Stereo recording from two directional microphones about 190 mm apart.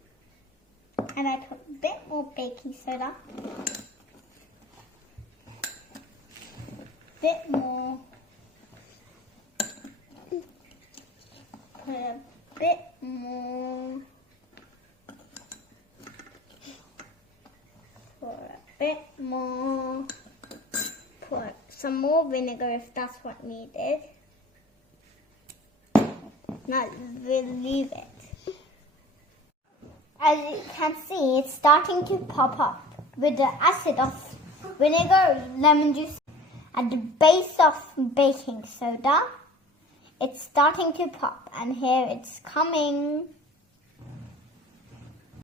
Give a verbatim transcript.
And I put a bit more baking soda. Bit more. Put a bit more. Put a bit more. Put some more vinegar if that's what needed. Now we'll leave it. As you can see, it's starting to pop up with the acid of vinegar, lemon juice, and the base of baking soda. It's starting to pop, and here it's coming.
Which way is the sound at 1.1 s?
50° left (ahead or behind).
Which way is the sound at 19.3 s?
55° left (ahead or behind).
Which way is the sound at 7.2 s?
60° left (ahead or behind).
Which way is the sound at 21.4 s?
50° left (ahead or behind).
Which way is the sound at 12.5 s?
60° left (ahead or behind).